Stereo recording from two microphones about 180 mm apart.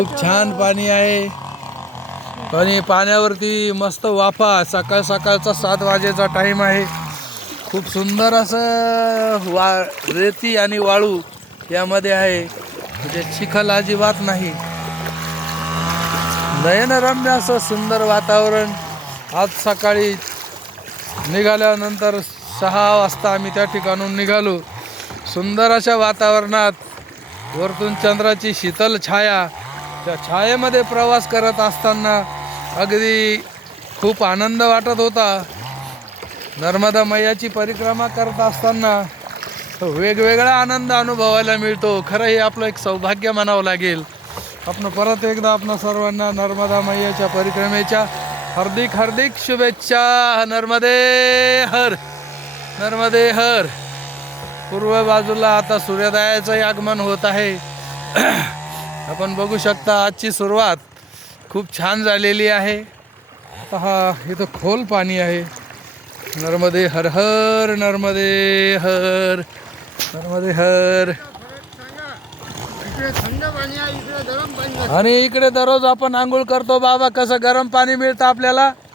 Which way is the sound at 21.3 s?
Centre (ahead or behind).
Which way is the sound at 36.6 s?
5° right (ahead or behind).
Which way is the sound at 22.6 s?
Centre (ahead or behind).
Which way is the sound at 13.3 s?
Centre (ahead or behind).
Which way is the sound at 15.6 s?
15° right (ahead or behind).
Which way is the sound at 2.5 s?
30° left (ahead or behind).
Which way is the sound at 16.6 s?
10° left (ahead or behind).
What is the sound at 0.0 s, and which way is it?
Speech, 45° left (ahead or behind).